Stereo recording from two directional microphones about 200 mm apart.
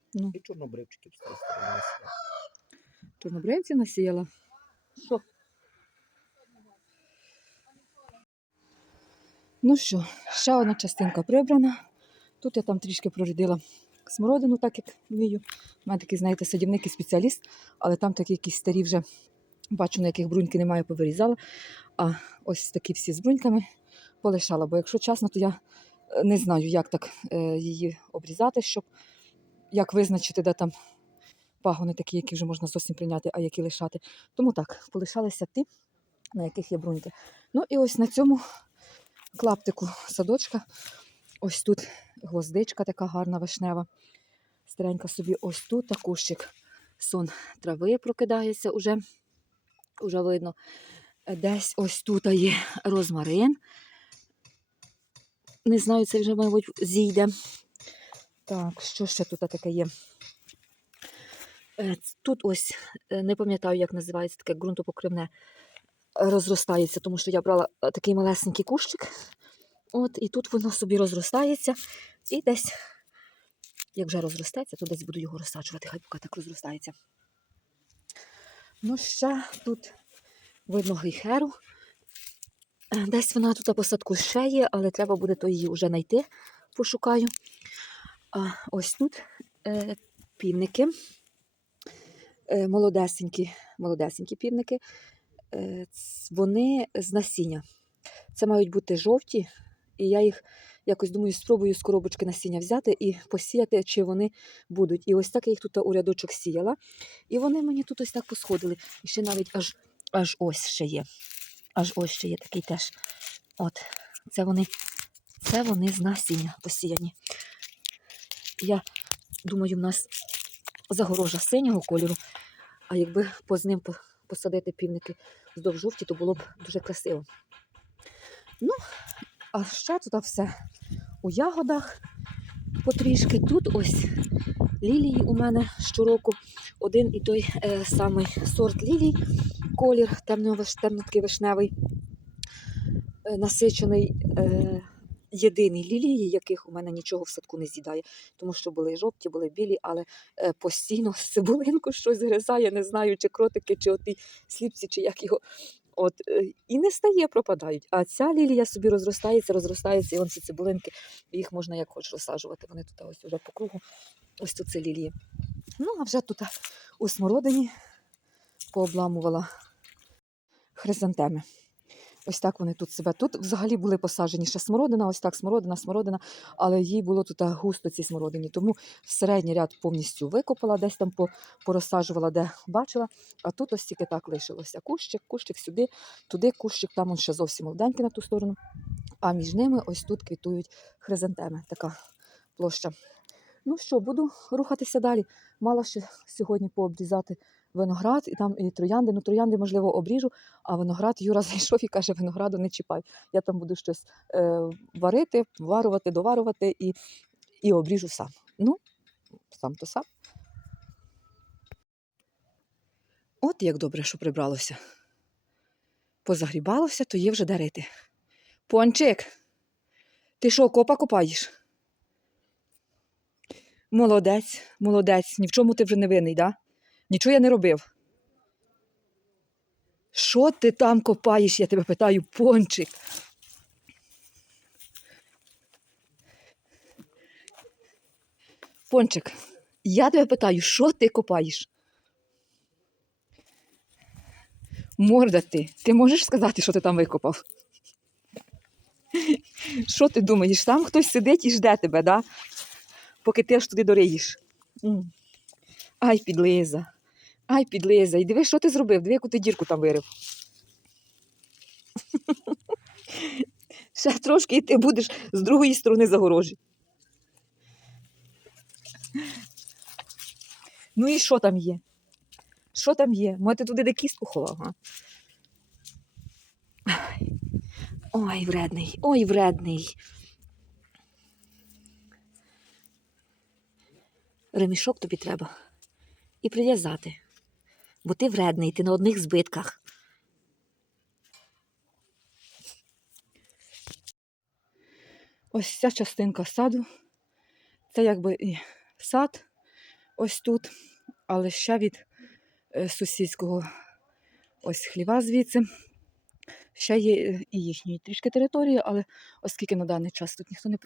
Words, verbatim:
Ну. І чорнобривчиків з тієї сторони насіяла. Чорнобривці насіяла. Що? Ну що, ще одна частинка прибрана. Тут я там трішки прорядила смородину, так як вмію. У мене такий, знаєте, садівник і спеціаліст, але там такі якісь старі вже, бачу, на яких бруньки немає, повирізала. А ось такі всі з бруньками полишала. Бо якщо чесно, то я не знаю, як так е, її обрізати, щоб як визначити, де там пагони такі, які вже можна зовсім прийняти, а які лишати. Тому так, полишалися ті, на яких є бруньки. Ну і ось на цьому клаптику садочка, ось тут гвоздичка така гарна вишнева, старенька собі, ось тут такущик сон трави прокидається, уже, уже видно. Десь ось тут є розмарин, не знаю, це вже, мабуть, зійде. Так, що ще тут таке є? Тут ось, не пам'ятаю, як називається, таке ґрунтопокривне, розростається, тому що я брала такий малесенький кущик. От, і тут воно собі розростається. І десь, як вже розростається, то десь буду його розсаджувати, хай поки так розростається. Ну, ще тут видно гейхеру. Десь вона тут по садку ще є, але треба буде то її вже знайти, пошукаю. А ось тут е, півники. Е, молодесенькі, молодесенькі півники. Е, вони з насіння. Це мають бути жовті, і я їх якось, думаю, спробую з коробочки насіння взяти і посіяти, чи вони будуть. І ось так я їх тут у рядочок сіяла. І вони мені тут ось так посходили. І ще навіть аж, аж ось ще є. Аж ось ще є такий теж. От, це вони, це вони з насіння посіяні. Я думаю, в нас загорожа синього кольору, а якби по ним посадити півники вздовж жовті, то було б дуже красиво. Ну, а ще тут все у ягодах потрішки. Тут ось лілії у мене щороку. Один і той е, самий сорт лілій, колір темно-такий вишневий, е, насичений. Е, єдиний лілії, яких у мене нічого в садку не з'їдає. Тому що були жовті, були білі, але е, постійно з цибулинку щось гризає, не знаю, чи кротики, чи оті сліпці, чи як його. От, і не стає, пропадають. А ця лілія собі розростається, розростається, і вон ці цибулинки, їх можна як хоч розсаджувати. Вони тут ось уже по кругу, ось тут це лілії. Ну, а вже тут у смородині пообламувала хризантеми. Ось так вони тут себе. Тут взагалі були посаджені ще смородина, ось так смородина, смородина, але їй було тут густо ці смородині. Тому середній ряд повністю викопала, десь там порозсаджувала, де бачила. А тут ось тільки так лишилося. Кущик, кущик сюди, туди кущик, там он ще зовсім молоденький на ту сторону. А між ними ось тут квітують хризантеми. Така площа. Ну що, буду рухатися далі. Мала ще сьогодні пообрізати виноград і там і троянди. Ну, троянди, можливо, обріжу, а виноград Юра зайшов і каже, винограду не чіпай. Я там буду щось е, варити, варувати, доварувати і, і обріжу сам. Ну, сам то сам. От як добре, що прибралося. Позагрібалося, то є вже де рити. Пончик, ти що, копа копаєш? Молодець, молодець. Ні в чому ти вже не винний, да? Нічого я не робив. Що ти там копаєш, я тебе питаю, Пончик? Пончик, я тебе питаю, що ти копаєш? Морда ти, ти можеш сказати, що ти там викопав? Що ти думаєш, там хтось сидить і жде тебе, да? Поки ти аж туди дориєш. Ай, підлиза. Ай, підлиза. І диви, що ти зробив? Диви, яку ти дірку там вирив. Ще трошки і ти будеш з другої сторони загорожі. Ну і що там є? Що там є? Може ти туди де кістку ховав, га? Ой, вредний, ой, вредний. Ремішок тобі треба і прив'язати, бо ти вредний, ти на одних збитках. Ось ця частинка саду, це якби і сад ось тут, але ще від сусідського ось хліва звідси. Ще є і їхньої трішки території, але оскільки на даний час тут ніхто не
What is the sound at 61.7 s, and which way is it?
Speech, 5° right (ahead or behind).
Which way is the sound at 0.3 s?
45° left (ahead or behind).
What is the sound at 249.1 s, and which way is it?
Speech, centre (ahead or behind).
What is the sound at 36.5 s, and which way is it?
Speech, 10° right (ahead or behind).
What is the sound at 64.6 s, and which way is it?
Speech, centre (ahead or behind).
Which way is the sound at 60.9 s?
Centre (ahead or behind).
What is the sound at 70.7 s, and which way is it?
Speech, 10° left (ahead or behind).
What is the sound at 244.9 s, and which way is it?
Speech, centre (ahead or behind).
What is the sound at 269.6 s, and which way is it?
Drip, 15° right (ahead or behind).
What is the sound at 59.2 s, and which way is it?
Speech, 5° left (ahead or behind).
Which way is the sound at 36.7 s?
15° left (ahead or behind).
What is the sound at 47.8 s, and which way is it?
Speech, 5° right (ahead or behind).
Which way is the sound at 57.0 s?
20° right (ahead or behind).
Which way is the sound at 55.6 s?
5° left (ahead or behind).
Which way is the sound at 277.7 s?
5° right (ahead or behind).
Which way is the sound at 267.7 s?
Centre (ahead or behind).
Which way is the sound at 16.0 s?
5° right (ahead or behind).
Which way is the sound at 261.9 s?
Centre (ahead or behind).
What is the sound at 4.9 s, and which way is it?
Speech, 10° left (ahead or behind).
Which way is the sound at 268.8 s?
10° right (ahead or behind).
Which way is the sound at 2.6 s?
10° right (ahead or behind).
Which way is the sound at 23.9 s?
5° right (ahead or behind).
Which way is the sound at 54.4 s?
40° left (ahead or behind).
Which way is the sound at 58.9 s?
15° right (ahead or behind).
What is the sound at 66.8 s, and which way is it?
Speech, 10° left (ahead or behind).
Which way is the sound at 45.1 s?
5° right (ahead or behind).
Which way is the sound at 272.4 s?
Centre (ahead or behind).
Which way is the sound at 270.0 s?
Centre (ahead or behind).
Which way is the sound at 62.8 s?
10° right (ahead or behind).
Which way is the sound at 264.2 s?
Centre (ahead or behind).